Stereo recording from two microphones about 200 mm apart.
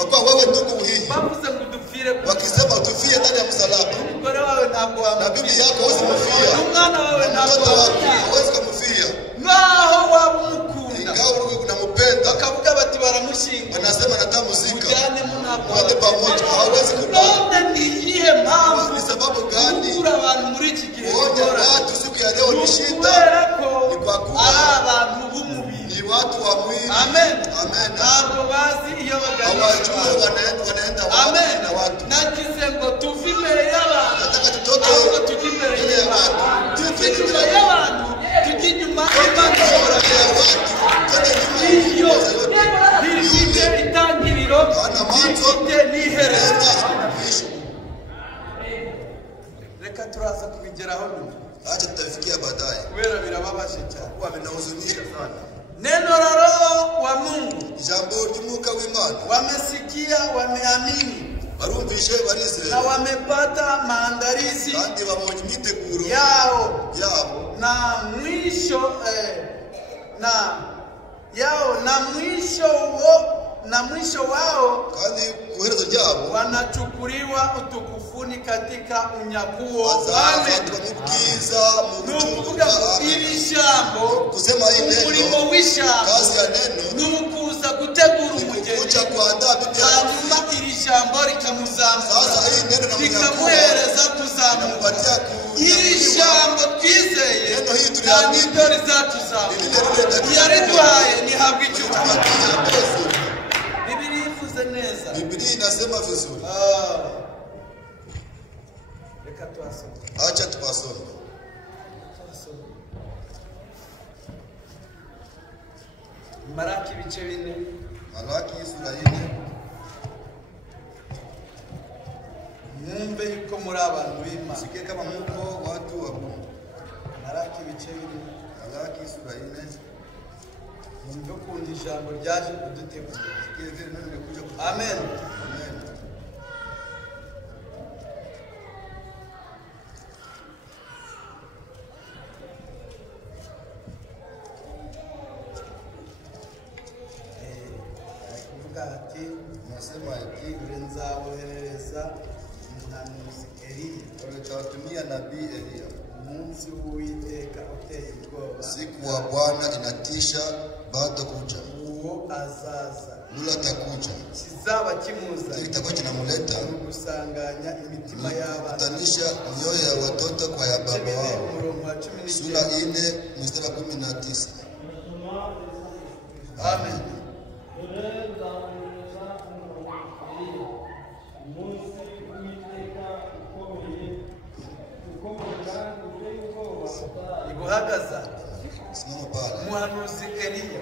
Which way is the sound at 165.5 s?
20° left (ahead or behind).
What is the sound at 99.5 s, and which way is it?
Speech, 20° left (ahead or behind).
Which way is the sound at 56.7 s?
Centre (ahead or behind).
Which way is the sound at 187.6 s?
Centre (ahead or behind).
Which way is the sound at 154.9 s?
Centre (ahead or behind).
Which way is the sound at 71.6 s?
20° left (ahead or behind).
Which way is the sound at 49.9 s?
Centre (ahead or behind).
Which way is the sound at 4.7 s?
20° left (ahead or behind).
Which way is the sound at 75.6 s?
20° left (ahead or behind).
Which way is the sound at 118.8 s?
20° left (ahead or behind).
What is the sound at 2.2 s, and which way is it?
Music, 20° left (ahead or behind).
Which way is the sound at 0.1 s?
20° left (ahead or behind).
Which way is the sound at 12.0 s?
20° left (ahead or behind).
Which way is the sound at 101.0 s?
20° left (ahead or behind).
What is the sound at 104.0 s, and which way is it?
Music, 20° left (ahead or behind).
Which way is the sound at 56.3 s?
20° left (ahead or behind).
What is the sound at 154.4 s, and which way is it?
A man's voice, 20° left (ahead or behind).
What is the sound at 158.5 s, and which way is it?
A man's voice, 20° left (ahead or behind).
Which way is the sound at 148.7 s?
Centre (ahead or behind).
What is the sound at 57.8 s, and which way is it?
A man's voice, 20° left (ahead or behind).